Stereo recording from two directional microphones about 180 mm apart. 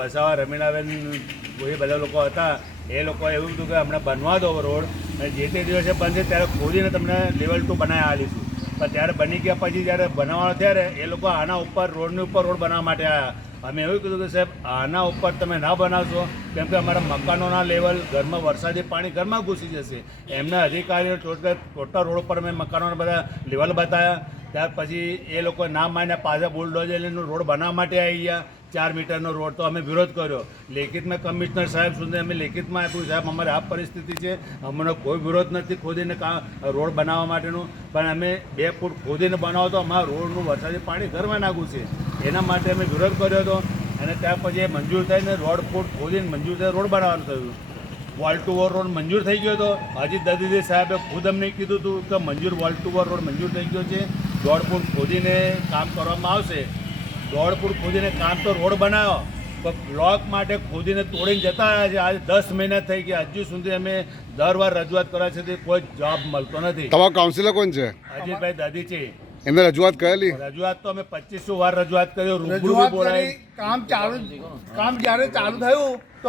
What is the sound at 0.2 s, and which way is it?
Speech, 20° right (ahead or behind).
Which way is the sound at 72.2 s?
5° right (ahead or behind).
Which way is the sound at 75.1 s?
10° right (ahead or behind).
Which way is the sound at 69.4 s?
Centre (ahead or behind).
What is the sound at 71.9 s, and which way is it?
A man's voice, 20° right (ahead or behind).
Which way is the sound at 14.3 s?
20° right (ahead or behind).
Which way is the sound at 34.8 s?
25° right (ahead or behind).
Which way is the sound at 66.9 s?
Centre (ahead or behind).